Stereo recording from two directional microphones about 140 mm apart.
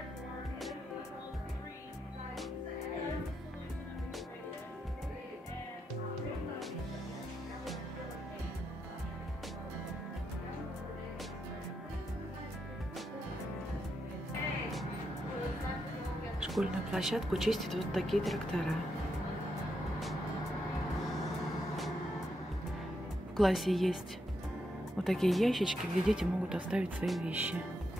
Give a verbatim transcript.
Школьную площадку чистят вот такие трактора. В классе есть вот такие ящички, где дети могут оставить свои вещи.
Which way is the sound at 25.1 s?
Centre (ahead or behind).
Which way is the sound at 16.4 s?
5° right (ahead or behind).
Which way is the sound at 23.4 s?
Centre (ahead or behind).